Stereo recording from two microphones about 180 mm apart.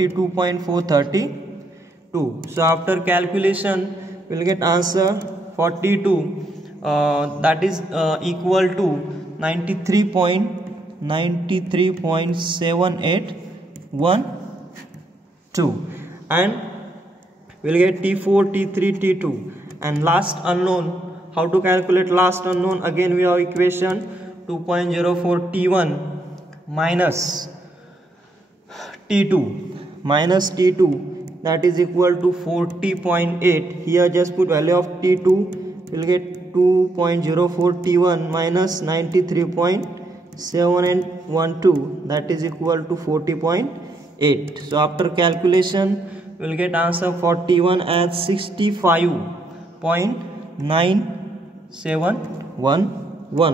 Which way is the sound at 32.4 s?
5° right (ahead or behind).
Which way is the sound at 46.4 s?
10° right (ahead or behind).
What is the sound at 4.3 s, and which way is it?
Speech, 20° right (ahead or behind).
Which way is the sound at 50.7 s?
30° right (ahead or behind).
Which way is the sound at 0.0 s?
20° right (ahead or behind).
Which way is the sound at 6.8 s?
Centre (ahead or behind).